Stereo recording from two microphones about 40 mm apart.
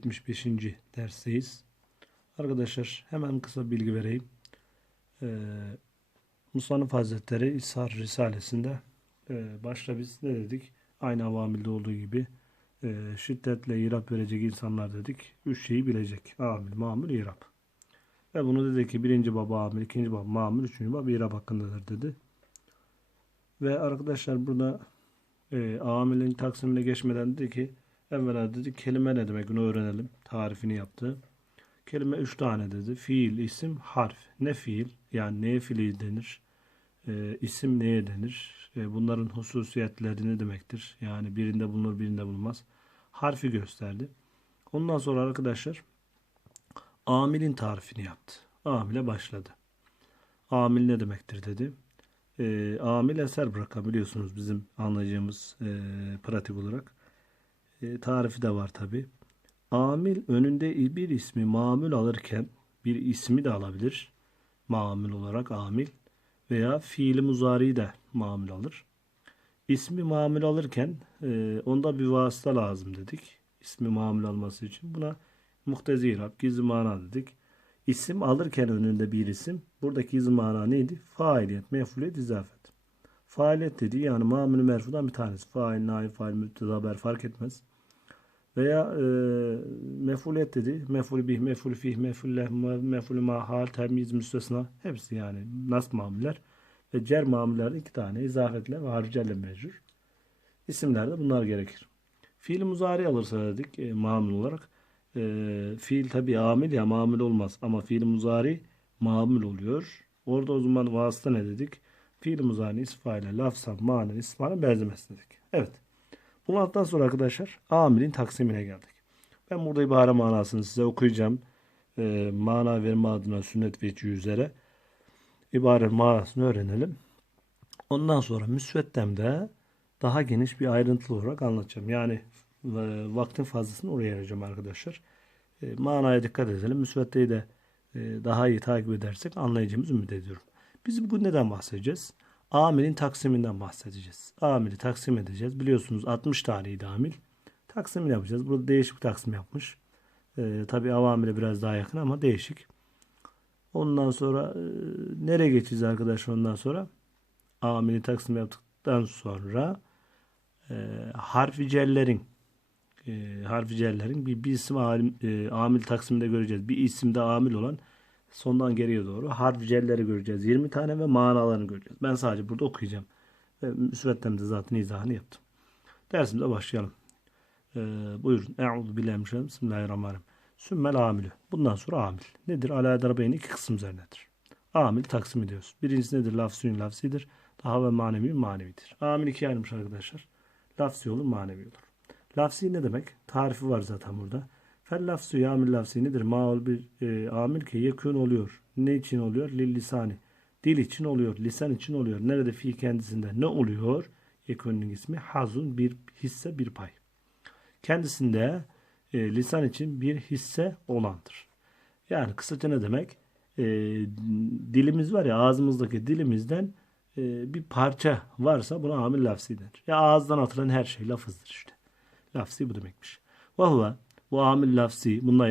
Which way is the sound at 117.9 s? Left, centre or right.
Centre.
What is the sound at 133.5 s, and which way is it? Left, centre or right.
Speech, right.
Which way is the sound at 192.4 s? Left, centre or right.
Right.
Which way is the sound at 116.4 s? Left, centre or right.
Centre.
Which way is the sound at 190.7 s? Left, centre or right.
Right.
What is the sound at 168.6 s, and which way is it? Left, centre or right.
Speech, centre.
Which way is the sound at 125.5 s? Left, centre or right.
Left.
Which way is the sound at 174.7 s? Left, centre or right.
Right.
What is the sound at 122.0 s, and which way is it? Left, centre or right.
A man's voice, right.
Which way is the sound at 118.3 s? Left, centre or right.
Centre.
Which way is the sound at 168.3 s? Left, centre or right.
Left.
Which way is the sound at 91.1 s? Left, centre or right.
Right.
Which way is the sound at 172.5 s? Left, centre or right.
Right.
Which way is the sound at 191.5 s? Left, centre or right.
Right.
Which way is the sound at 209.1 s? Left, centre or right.
Centre.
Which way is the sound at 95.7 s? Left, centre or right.
Right.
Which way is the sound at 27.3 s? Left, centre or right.
Centre.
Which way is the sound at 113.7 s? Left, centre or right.
Left.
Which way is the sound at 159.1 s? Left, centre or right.
Centre.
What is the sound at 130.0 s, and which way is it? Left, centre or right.
Speech, left.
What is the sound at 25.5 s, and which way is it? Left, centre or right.
Speech, left.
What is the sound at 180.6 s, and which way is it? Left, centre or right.
Speech, left.